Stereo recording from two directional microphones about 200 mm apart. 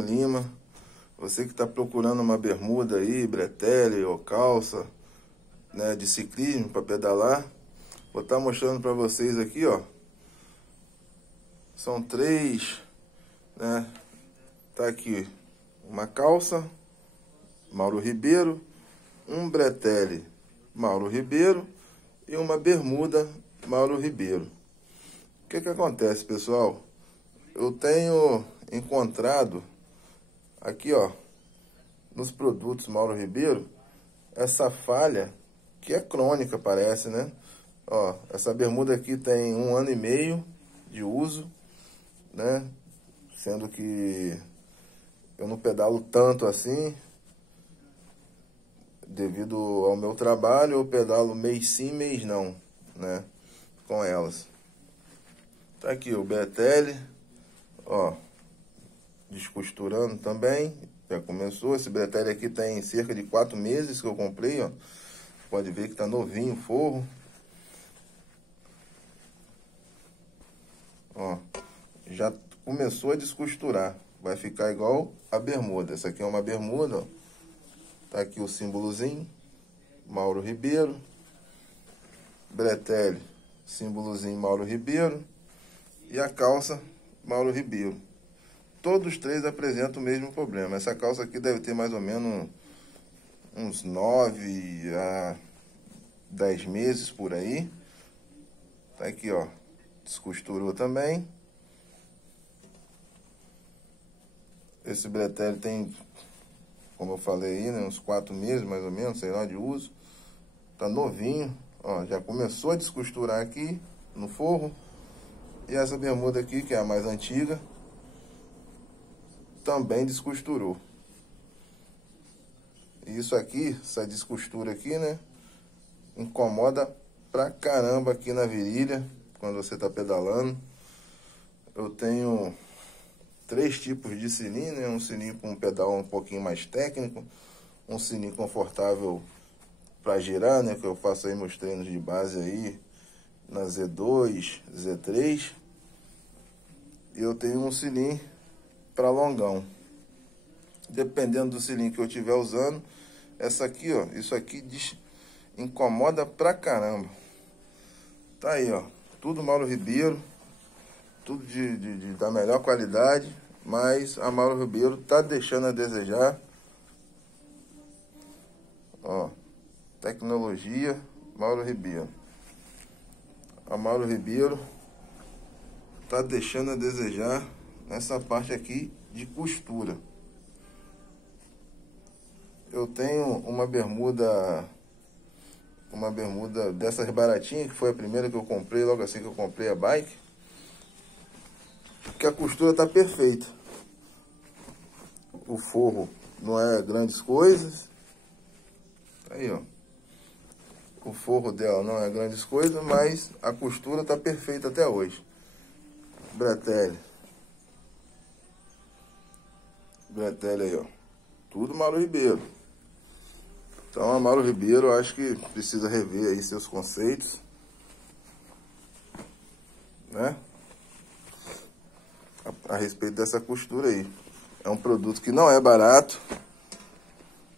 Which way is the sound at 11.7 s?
5° right (ahead or behind).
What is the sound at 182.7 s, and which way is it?
Speech, 5° left (ahead or behind).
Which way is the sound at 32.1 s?
10° right (ahead or behind).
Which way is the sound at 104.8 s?
5° right (ahead or behind).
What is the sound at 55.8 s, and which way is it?
A man's voice, centre (ahead or behind).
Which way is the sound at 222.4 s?
10° left (ahead or behind).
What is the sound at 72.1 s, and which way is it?
Speech, centre (ahead or behind).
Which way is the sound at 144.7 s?
5° right (ahead or behind).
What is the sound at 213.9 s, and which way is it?
Speech, 25° left (ahead or behind).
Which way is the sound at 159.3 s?
5° left (ahead or behind).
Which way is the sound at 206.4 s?
15° left (ahead or behind).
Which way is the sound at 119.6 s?
5° right (ahead or behind).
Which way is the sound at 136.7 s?
Centre (ahead or behind).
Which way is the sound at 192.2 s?
10° left (ahead or behind).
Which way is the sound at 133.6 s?
15° left (ahead or behind).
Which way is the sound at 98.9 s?
Centre (ahead or behind).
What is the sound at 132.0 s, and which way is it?
Speech, 5° right (ahead or behind).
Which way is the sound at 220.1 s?
10° left (ahead or behind).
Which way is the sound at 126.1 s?
Centre (ahead or behind).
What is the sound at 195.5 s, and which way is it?
Speech, 15° left (ahead or behind).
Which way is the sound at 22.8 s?
5° right (ahead or behind).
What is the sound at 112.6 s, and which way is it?
Speech, 15° right (ahead or behind).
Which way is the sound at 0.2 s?
5° right (ahead or behind).